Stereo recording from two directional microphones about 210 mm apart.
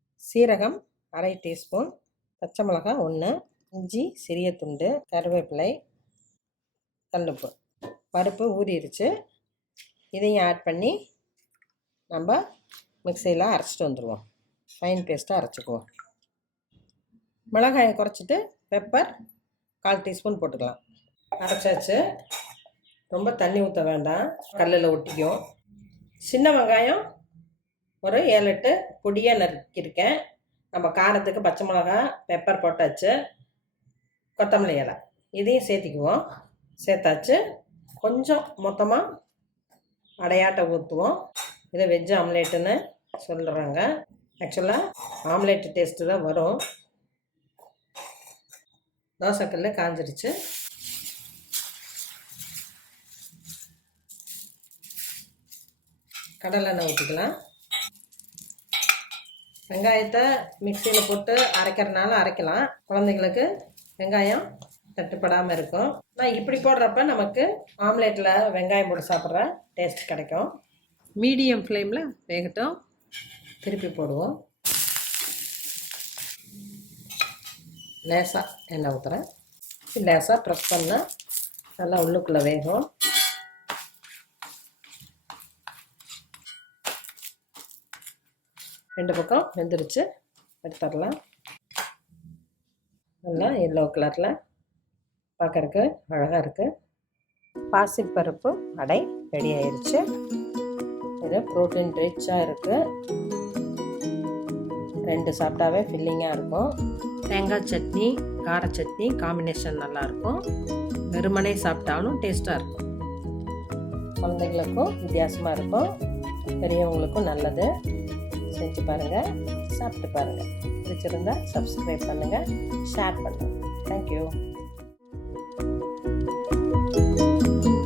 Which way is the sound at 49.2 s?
50° left (ahead or behind).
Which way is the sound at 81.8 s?
40° left (ahead or behind).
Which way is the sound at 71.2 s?
Centre (ahead or behind).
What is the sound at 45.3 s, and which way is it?
Speech, 50° left (ahead or behind).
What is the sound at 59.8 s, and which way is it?
Speech, 50° left (ahead or behind).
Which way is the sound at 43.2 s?
45° left (ahead or behind).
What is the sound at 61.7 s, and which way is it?
Speech, 50° left (ahead or behind).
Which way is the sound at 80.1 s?
40° left (ahead or behind).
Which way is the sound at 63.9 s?
50° left (ahead or behind).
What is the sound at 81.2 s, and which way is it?
Squish, centre (ahead or behind).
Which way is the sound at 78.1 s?
45° left (ahead or behind).